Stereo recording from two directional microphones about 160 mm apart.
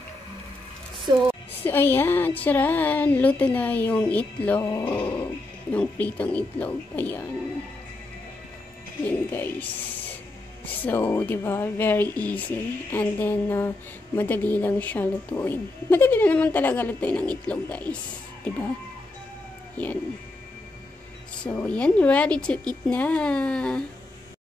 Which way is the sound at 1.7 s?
10° left (ahead or behind).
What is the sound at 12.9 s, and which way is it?
A woman's voice, 10° left (ahead or behind).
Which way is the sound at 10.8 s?
10° left (ahead or behind).